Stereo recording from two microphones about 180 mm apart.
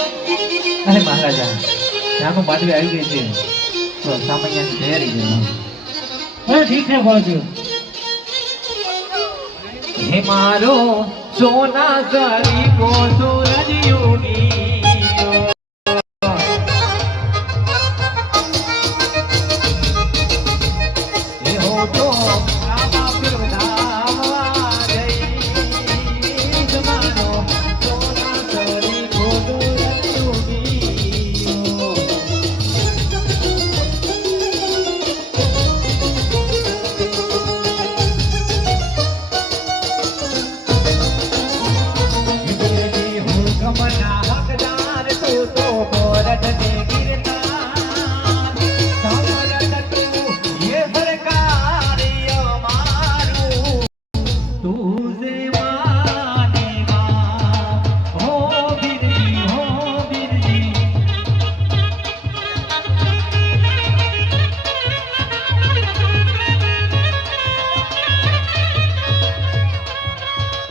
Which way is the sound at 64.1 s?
20° right (ahead or behind).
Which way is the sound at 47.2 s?
15° right (ahead or behind).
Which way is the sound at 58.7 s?
40° right (ahead or behind).